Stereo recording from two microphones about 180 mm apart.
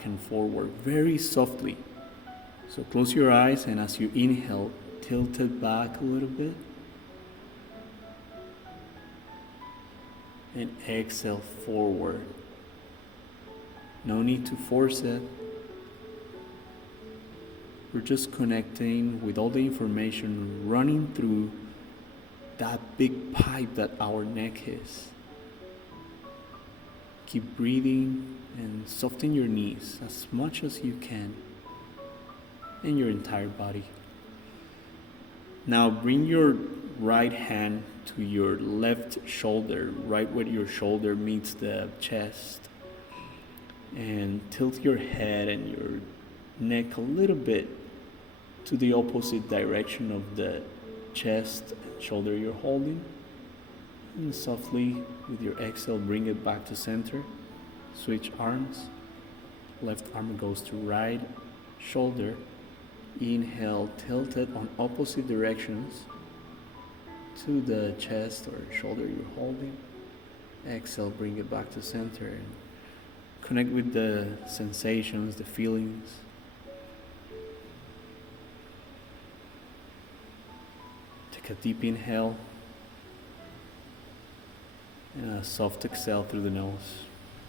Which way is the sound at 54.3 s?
40° left (ahead or behind).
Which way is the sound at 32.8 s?
55° left (ahead or behind).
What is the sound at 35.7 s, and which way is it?
Speech, 50° left (ahead or behind).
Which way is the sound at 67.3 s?
50° left (ahead or behind).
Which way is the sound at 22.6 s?
50° left (ahead or behind).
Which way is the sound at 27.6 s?
55° left (ahead or behind).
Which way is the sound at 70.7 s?
55° left (ahead or behind).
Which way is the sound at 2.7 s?
55° left (ahead or behind).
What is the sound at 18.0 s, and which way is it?
Speech, 55° left (ahead or behind).